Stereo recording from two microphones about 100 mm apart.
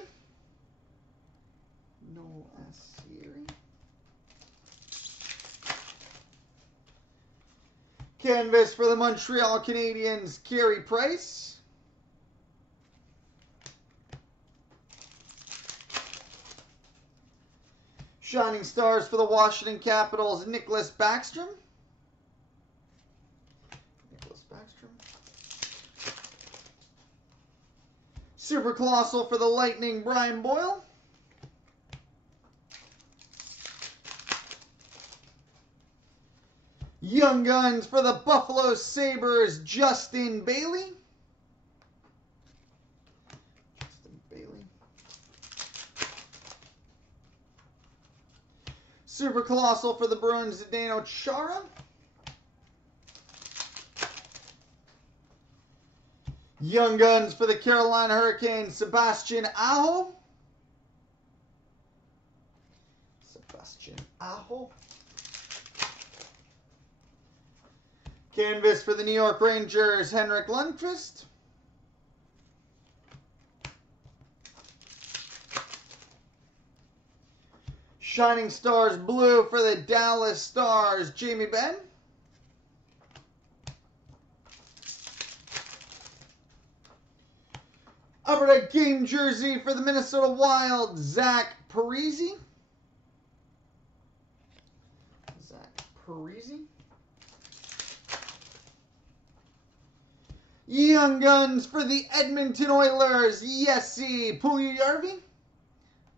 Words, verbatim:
Noah Siri. Canvas for the Montreal Canadiens, Carey Price. Shining Stars for the Washington Capitals, Nicholas Backstrom. Nicholas Backstrom. Super Colossal for the Lightning, Brian Boyle. Young Guns for the Buffalo Sabres, Justin Bailey. Justin Bailey. Super Colossal for the Bruins, Zdeno Chara. Young Guns for the Carolina Hurricanes, Sebastian Aho. Sebastian Aho. Canvas for the New York Rangers, Henrik Lundqvist. Shining Stars Blue for the Dallas Stars, Jamie Benn. Upper Deck Game Jersey for the Minnesota Wild, Zach Parise. Zach Parise. Young Guns for the Edmonton Oilers, Jesse Puljujarvi.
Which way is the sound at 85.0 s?
15° right (ahead or behind).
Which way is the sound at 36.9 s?
30° right (ahead or behind).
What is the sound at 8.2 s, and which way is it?
Speech, 30° right (ahead or behind).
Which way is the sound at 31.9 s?
Centre (ahead or behind).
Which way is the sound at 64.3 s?
15° right (ahead or behind).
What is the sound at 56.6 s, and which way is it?
Speech, 30° right (ahead or behind).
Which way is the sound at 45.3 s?
15° right (ahead or behind).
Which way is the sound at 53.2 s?
15° right (ahead or behind).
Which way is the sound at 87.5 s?
Centre (ahead or behind).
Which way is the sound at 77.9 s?
30° right (ahead or behind).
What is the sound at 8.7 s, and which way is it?
Speech, 40° right (ahead or behind).